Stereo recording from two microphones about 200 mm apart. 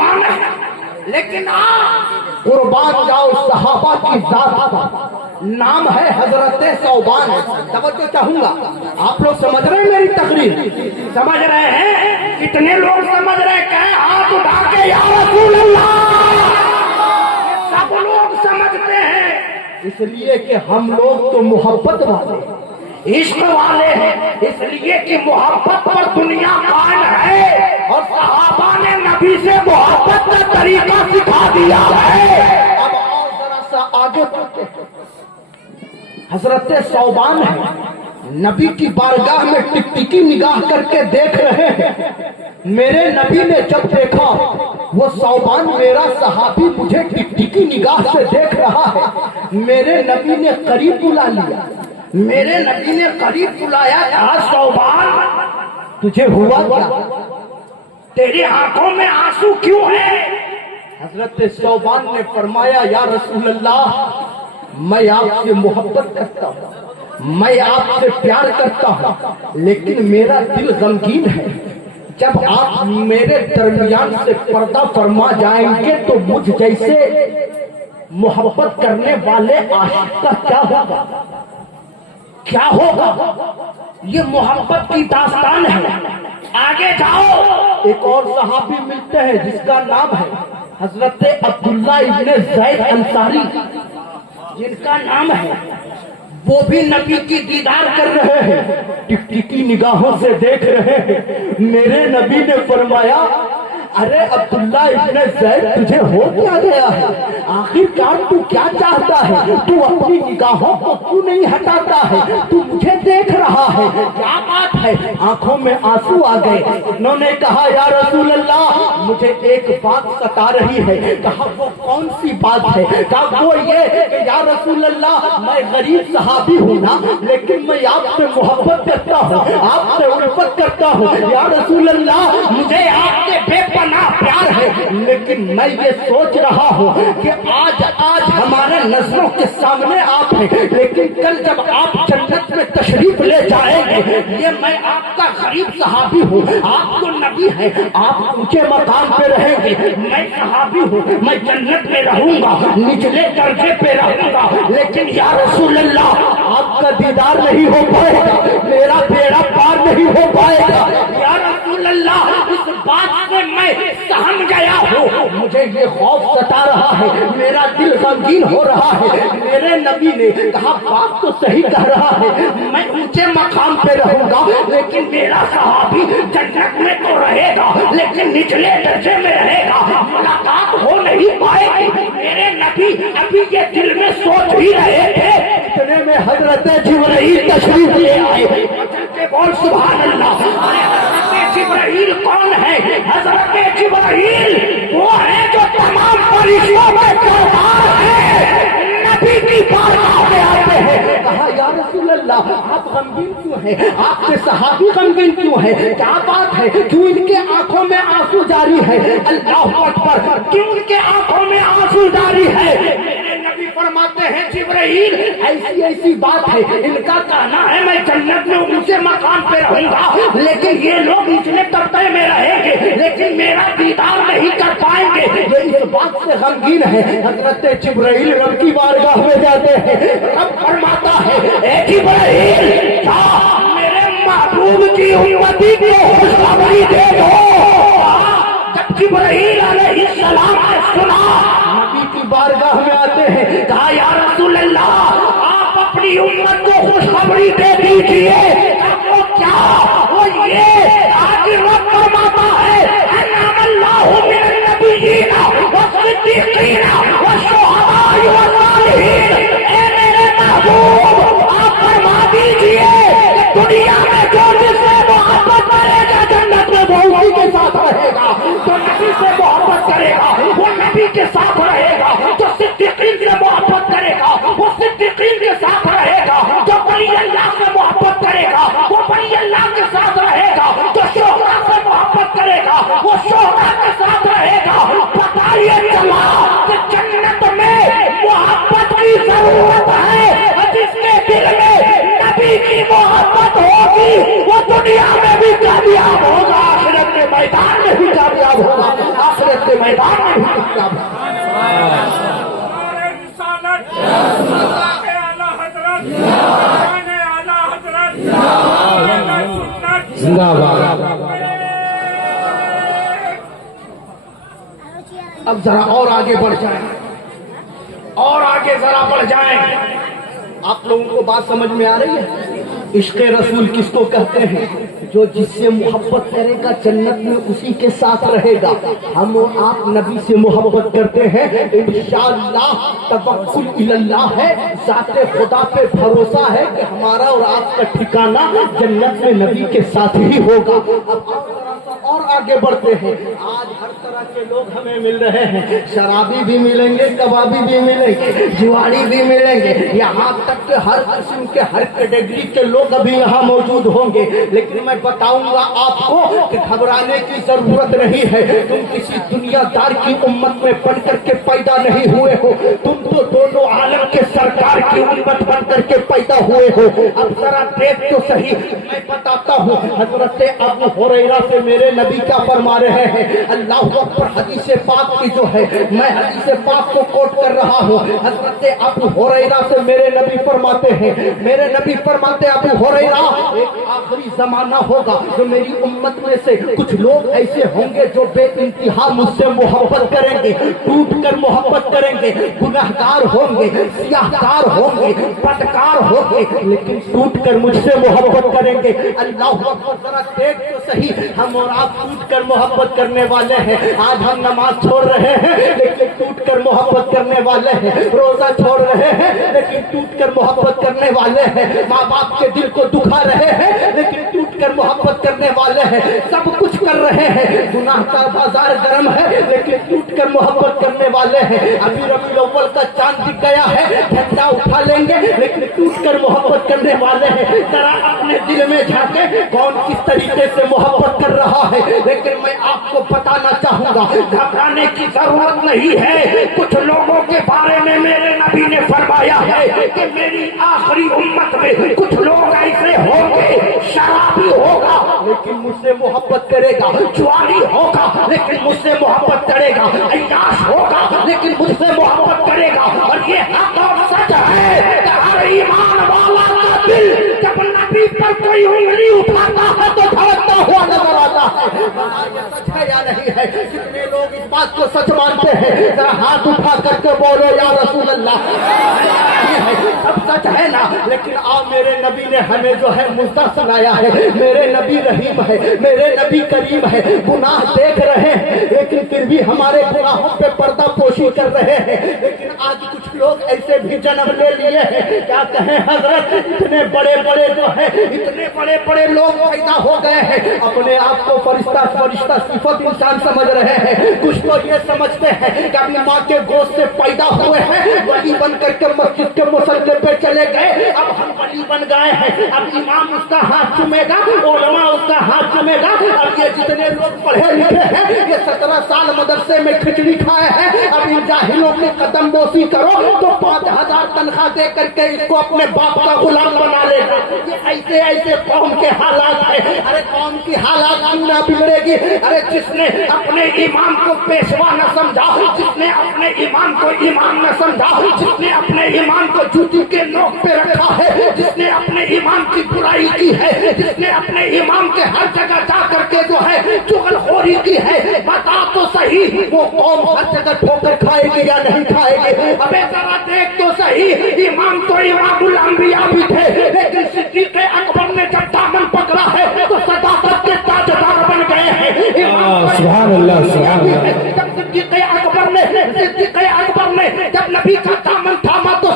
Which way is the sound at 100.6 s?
40° left (ahead or behind).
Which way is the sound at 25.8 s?
40° left (ahead or behind).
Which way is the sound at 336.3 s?
40° left (ahead or behind).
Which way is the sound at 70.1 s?
40° left (ahead or behind).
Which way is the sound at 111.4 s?
40° left (ahead or behind).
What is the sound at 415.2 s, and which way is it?
Speech, 35° left (ahead or behind).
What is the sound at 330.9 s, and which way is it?
Speech, 40° left (ahead or behind).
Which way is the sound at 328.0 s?
40° left (ahead or behind).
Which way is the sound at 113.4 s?
35° left (ahead or behind).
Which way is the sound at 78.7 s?
40° left (ahead or behind).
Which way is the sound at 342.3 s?
40° left (ahead or behind).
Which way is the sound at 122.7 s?
40° left (ahead or behind).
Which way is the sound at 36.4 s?
40° left (ahead or behind).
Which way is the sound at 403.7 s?
40° left (ahead or behind).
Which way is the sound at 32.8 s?
40° left (ahead or behind).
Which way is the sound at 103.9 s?
40° left (ahead or behind).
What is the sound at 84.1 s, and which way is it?
A man's voice, 40° left (ahead or behind).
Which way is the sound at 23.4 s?
40° left (ahead or behind).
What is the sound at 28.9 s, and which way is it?
Battle cry, 40° left (ahead or behind).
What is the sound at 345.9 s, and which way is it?
Speech, 40° left (ahead or behind).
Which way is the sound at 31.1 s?
40° left (ahead or behind).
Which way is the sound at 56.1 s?
40° left (ahead or behind).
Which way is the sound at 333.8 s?
40° left (ahead or behind).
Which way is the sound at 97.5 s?
40° left (ahead or behind).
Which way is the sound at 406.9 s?
35° left (ahead or behind).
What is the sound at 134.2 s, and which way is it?
Snicker, 40° left (ahead or behind).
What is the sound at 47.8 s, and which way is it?
Speech, 40° left (ahead or behind).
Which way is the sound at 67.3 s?
40° left (ahead or behind).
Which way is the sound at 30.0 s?
45° left (ahead or behind).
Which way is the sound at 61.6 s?
40° left (ahead or behind).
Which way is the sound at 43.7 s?
40° left (ahead or behind).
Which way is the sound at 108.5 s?
40° left (ahead or behind).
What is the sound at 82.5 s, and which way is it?
A man's voice, 40° left (ahead or behind).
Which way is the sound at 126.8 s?
40° left (ahead or behind).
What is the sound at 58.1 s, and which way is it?
Speech, 40° left (ahead or behind).